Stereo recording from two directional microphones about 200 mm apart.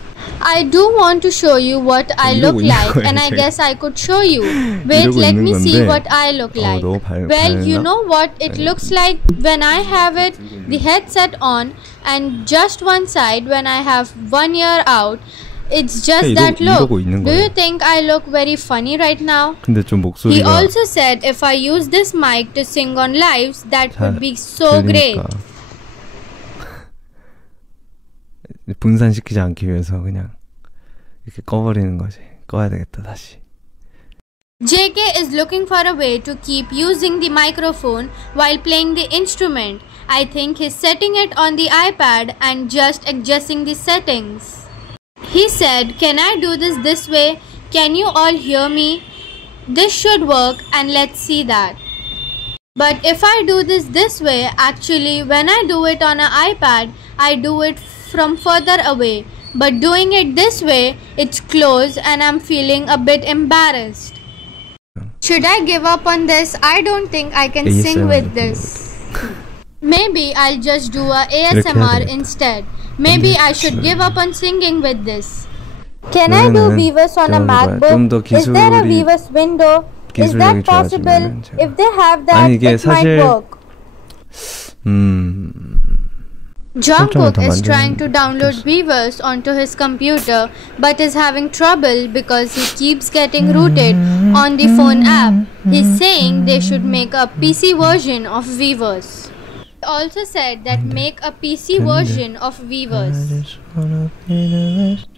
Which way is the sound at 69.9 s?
25° left (ahead or behind).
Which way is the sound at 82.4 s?
Centre (ahead or behind).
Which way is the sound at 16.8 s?
Centre (ahead or behind).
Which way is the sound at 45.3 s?
25° left (ahead or behind).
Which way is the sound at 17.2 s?
20° left (ahead or behind).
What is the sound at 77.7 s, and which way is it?
Speech, centre (ahead or behind).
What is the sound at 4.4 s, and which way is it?
Speech, centre (ahead or behind).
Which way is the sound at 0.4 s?
20° left (ahead or behind).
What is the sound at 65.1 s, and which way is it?
A woman's voice, 10° left (ahead or behind).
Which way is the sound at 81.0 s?
15° left (ahead or behind).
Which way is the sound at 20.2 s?
25° left (ahead or behind).